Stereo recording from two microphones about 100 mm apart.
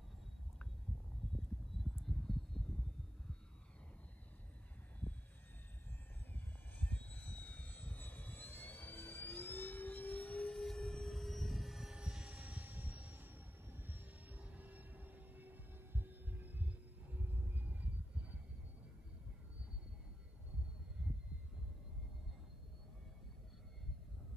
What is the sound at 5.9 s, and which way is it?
Vehicle, 15° left (ahead or behind).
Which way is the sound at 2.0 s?
5° left (ahead or behind).